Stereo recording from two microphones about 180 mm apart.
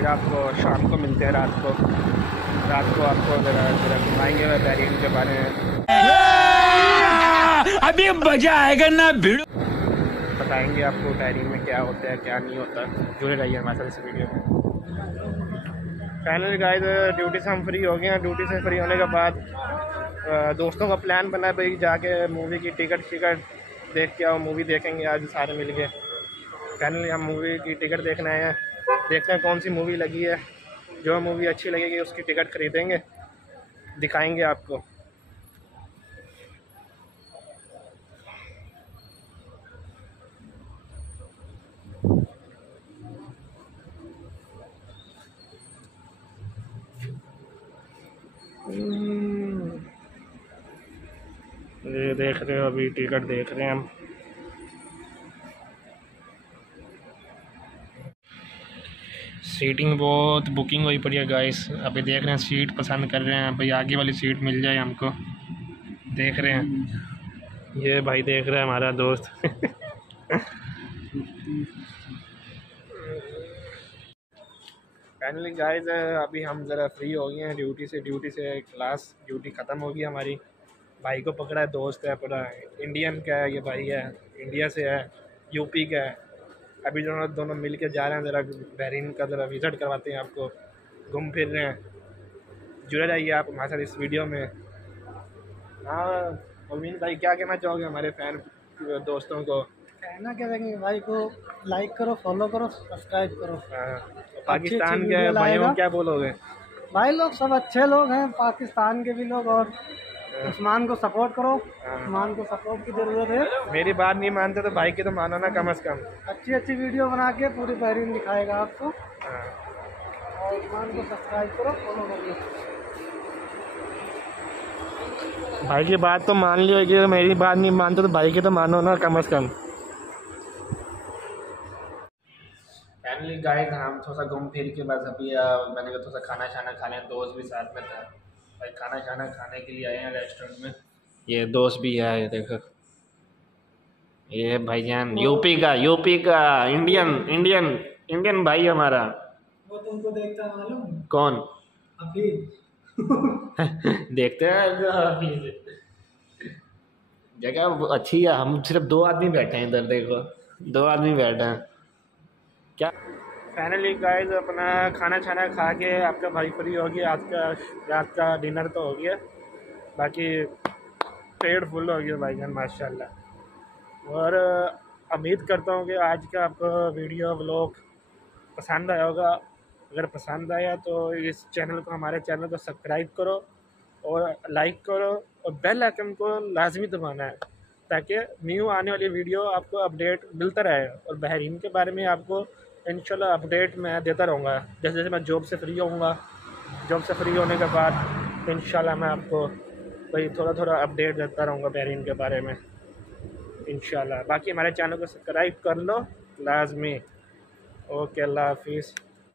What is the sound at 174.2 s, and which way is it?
Speech, 15° left (ahead or behind).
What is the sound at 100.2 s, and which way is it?
Speech, 15° left (ahead or behind).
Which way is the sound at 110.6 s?
5° left (ahead or behind).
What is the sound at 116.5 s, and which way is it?
A man's voice, 10° left (ahead or behind).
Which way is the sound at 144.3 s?
5° right (ahead or behind).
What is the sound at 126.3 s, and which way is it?
A man's voice, 30° right (ahead or behind).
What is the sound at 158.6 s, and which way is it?
Speech, 60° right (ahead or behind).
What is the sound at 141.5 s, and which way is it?
Speech, 5° left (ahead or behind).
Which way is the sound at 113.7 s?
5° right (ahead or behind).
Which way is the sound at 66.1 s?
5° left (ahead or behind).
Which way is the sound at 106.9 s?
20° left (ahead or behind).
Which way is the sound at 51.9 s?
10° right (ahead or behind).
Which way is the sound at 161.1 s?
25° right (ahead or behind).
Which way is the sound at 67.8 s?
15° left (ahead or behind).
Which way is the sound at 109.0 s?
15° left (ahead or behind).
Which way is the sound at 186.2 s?
15° left (ahead or behind).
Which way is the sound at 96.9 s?
10° right (ahead or behind).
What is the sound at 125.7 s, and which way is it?
A man's voice, 15° right (ahead or behind).